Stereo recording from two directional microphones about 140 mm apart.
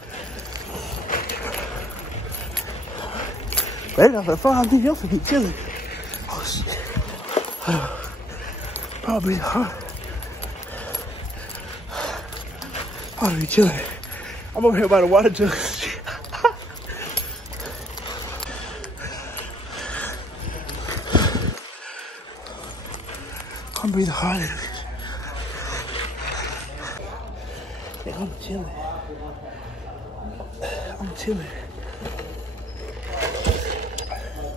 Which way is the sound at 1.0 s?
70° left (ahead or behind).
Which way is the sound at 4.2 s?
20° left (ahead or behind).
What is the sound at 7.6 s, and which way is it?
Speech, 10° left (ahead or behind).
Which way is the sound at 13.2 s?
10° left (ahead or behind).